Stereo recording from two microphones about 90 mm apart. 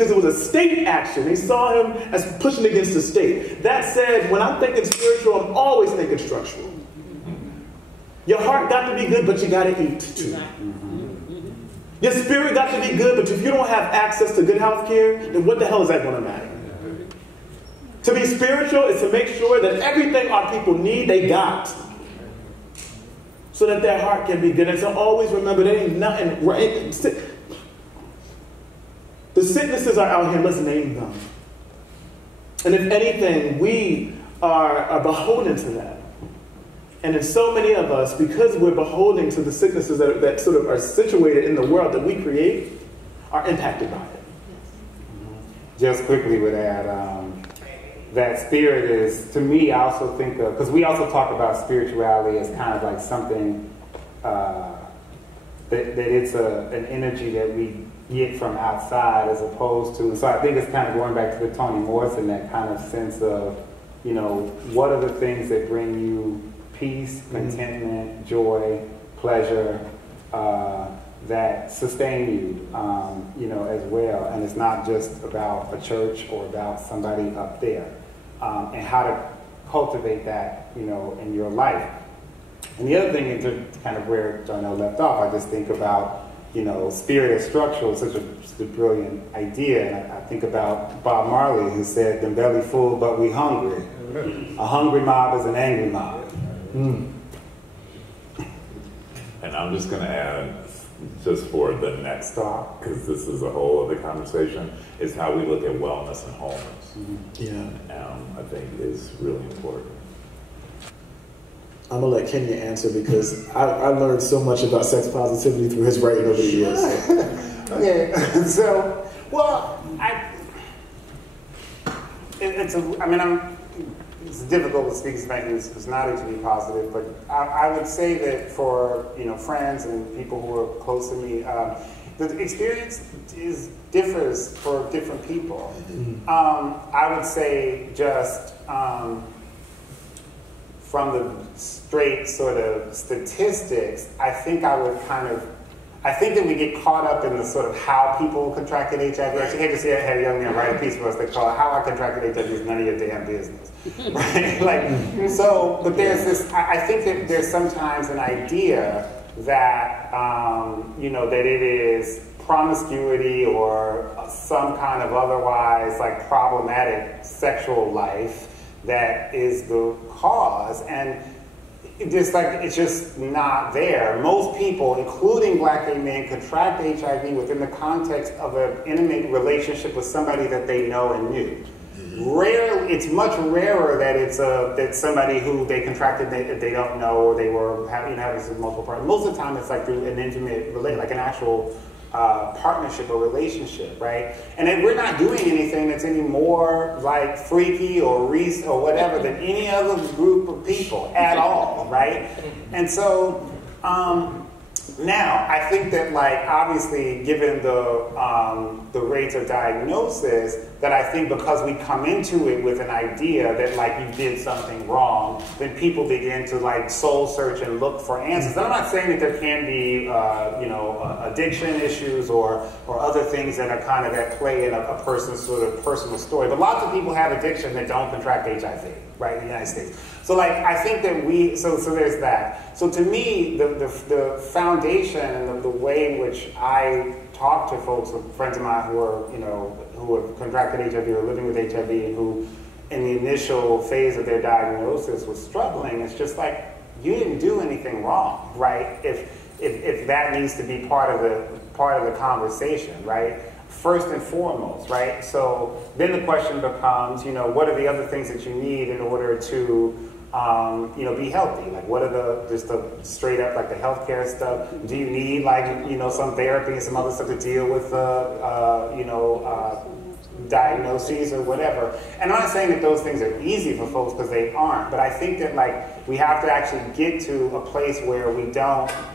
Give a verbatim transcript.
It was a state action. They saw him as pushing against the state. That said, when I'm thinking spiritual, I'm always thinking structural. Your heart got to be good, but you got to eat too. Your spirit got to be good, but if you don't have access to good health care, then what the hell is that going to matter? To be spiritual is to make sure that everything our people need, they got. So that their heart can be good. And to always remember there ain't nothing right. The sicknesses are out here, let's name them. And if anything, we are, are beholden to that. And in so many of us, because we're beholden to the sicknesses that, are, that sort of are situated in the world that we create, are impacted by it. Just quickly with that, um, that spirit is, to me, I also think of, because we also talk about spirituality as kind of like something, uh, that, that it's a, an energy that we get from outside as opposed to, so I think it's kind of going back to the Toni Morrison, that kind of sense of, you know, what are the things that bring you peace, contentment, joy, pleasure, uh, that sustain you, um, you know, as well. And it's not just about a church or about somebody up there. Um, and how to cultivate that, you know, in your life. And the other thing is kind of where Darnell left off, I just think about, you know, spirit as structural is such a, such a brilliant idea. And I, I think about Bob Marley, who said, "Them belly full, but we hungry. A hungry mob is an angry mob." Mm. And I'm just going to add, just for the next talk, because this is a whole other conversation, is how we look at wellness and wholeness. Mm-hmm. Yeah. Um, I think is really important. I'm going to let Kenya answer because I, I learned so much about sex positivity through his writing over the years. Okay, so, well, I, it, it's a, I mean, I'm, it's difficult to speak things it's not to be positive, but I, I would say that for, you know, friends and people who are close to me, um, the experience is differs for different people. Mm-hmm. um, I would say just um, from the straight sort of statistics, I think I would kind of, I think that we get caught up in the sort of how people contracted H I V. Actually, I just had a young man write a piece for us that called "How I Contracted H I V Is None of Your Damn Business." Right? Like, so, but there's this, I, I think that there's sometimes an idea that, um, you know, that it is promiscuity or some kind of otherwise like problematic sexual life that is the cause. And just like, it's just not there. Most people, including black gay men, contract H I V within the context of an intimate relationship with somebody that they know and knew. Rare, it's much rarer that it's a that somebody who they contracted that they, they don't know, or they were having, you know, having multiple partners. Most of the time, it's like through an intimate, like an actual uh, partnership or relationship, right? And then we're not doing anything that's any more like freaky or Reese or whatever than any other group of people at all, right? And so um, now I think that, like, obviously, given the um, the rates of diagnosis, that I think because we come into it with an idea that like you did something wrong, then people begin to like soul search and look for answers. And I'm not saying that there can't be uh, you know uh, addiction issues or or other things that are kind of at play in a, a person's sort of personal story. But lots of people have addiction that don't contract H I V, right, in the United States. So like I think that we so so there's that. So to me, the the, the foundation and the, the way in which I talk to folks, friends of mine who are you know. who have contracted H I V or living with H I V and who in the initial phase of their diagnosis was struggling, it's just like, you didn't do anything wrong, right? If, if, if that needs to be part of the, part of the conversation, right? First and foremost, right? So then the question becomes, you know, what are the other things that you need in order to Um, you know, be healthy? Like, what are the, just the straight up, like the healthcare stuff? Do you need, like, you know, some therapy and some other stuff to deal with, uh, uh, you know, uh, diagnoses or whatever? And I'm not saying that those things are easy for folks, because they aren't, but I think that, like, we have to actually get to a place where we don't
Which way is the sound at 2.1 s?
55° left (ahead or behind).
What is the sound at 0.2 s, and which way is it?
Speech, 55° left (ahead or behind).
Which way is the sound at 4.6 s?
50° left (ahead or behind).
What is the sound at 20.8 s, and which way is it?
A man's voice, 55° left (ahead or behind).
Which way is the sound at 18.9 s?
50° left (ahead or behind).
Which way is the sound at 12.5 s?
50° left (ahead or behind).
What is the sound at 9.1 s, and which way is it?
A man's voice, 55° left (ahead or behind).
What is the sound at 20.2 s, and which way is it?
A man's voice, 15° left (ahead or behind).